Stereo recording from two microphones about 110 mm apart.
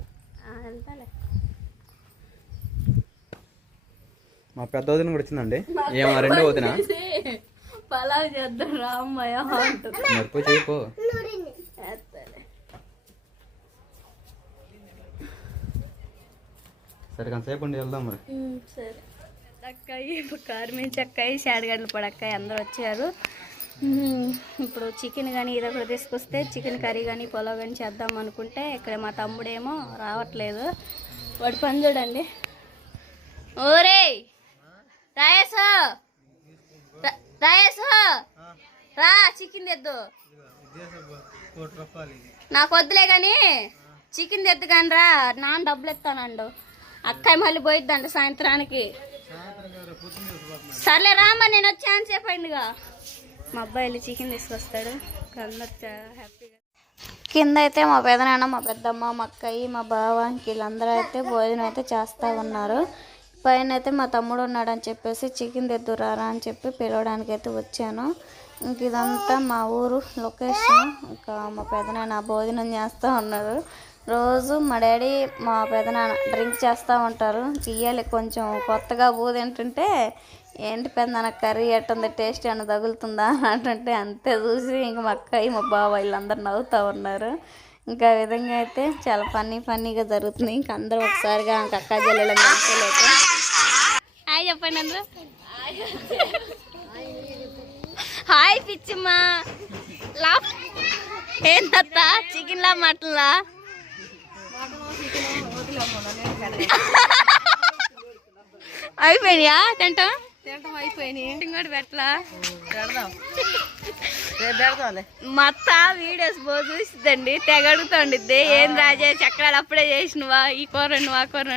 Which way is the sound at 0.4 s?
25° left (ahead or behind).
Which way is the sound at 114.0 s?
15° right (ahead or behind).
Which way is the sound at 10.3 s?
5° right (ahead or behind).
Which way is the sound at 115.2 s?
10° right (ahead or behind).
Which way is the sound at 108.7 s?
15° right (ahead or behind).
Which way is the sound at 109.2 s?
Centre (ahead or behind).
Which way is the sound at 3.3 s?
60° left (ahead or behind).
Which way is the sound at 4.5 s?
25° right (ahead or behind).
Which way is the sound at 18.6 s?
40° right (ahead or behind).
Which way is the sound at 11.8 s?
30° right (ahead or behind).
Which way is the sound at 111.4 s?
20° right (ahead or behind).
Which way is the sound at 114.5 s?
25° right (ahead or behind).